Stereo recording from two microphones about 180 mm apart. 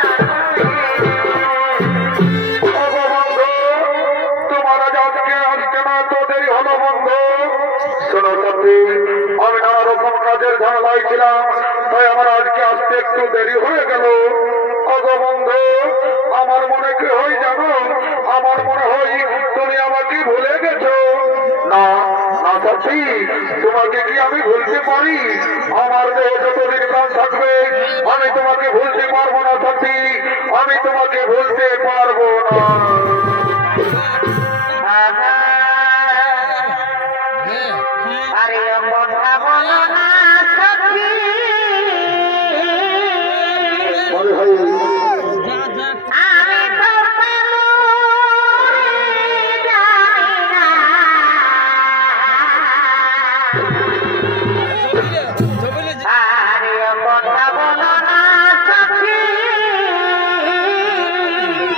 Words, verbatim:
আমি নানা রকম কাজের ঝামেলায় ছিলাম, তাই আমার আজকে আসতে একটু দেরি হয়ে গেল। ওগো বন্ধু, আমার মনে কি হয় জানো? আমার মনে হয় তুমি আমাকে ভুলে গেছো। না না সাথী, তোমাকে কি আমি ভুলতে পারি? আমার দেহে যতদিন প্রাণ থাকবে আমি তোমাকে ভুলতে পারবো না সাথী, আমি তোমাকে ভুলতে পারবো না।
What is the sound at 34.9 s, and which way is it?
Music, 55° right (ahead or behind).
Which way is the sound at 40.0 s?
60° right (ahead or behind).